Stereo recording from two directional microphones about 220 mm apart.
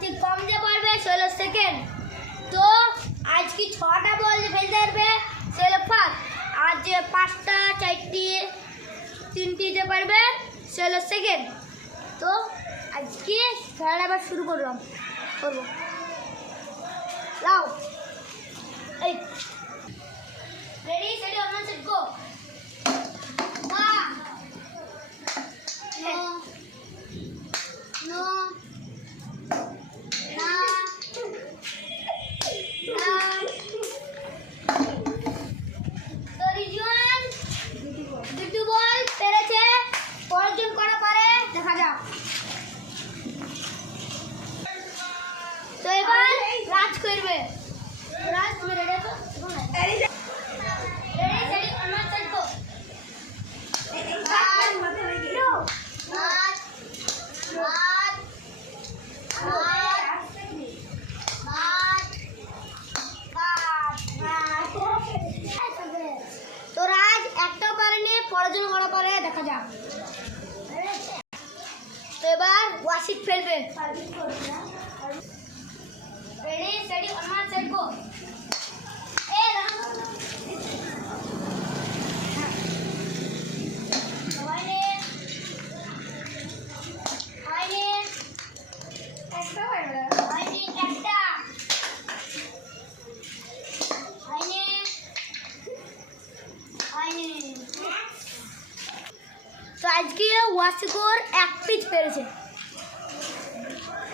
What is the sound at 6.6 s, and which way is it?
Speech, 5° right (ahead or behind).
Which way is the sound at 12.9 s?
5° right (ahead or behind).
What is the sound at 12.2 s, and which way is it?
Speech, 15° right (ahead or behind).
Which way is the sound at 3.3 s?
20° right (ahead or behind).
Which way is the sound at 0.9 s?
Centre (ahead or behind).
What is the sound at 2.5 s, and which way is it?
Child singing, 20° right (ahead or behind).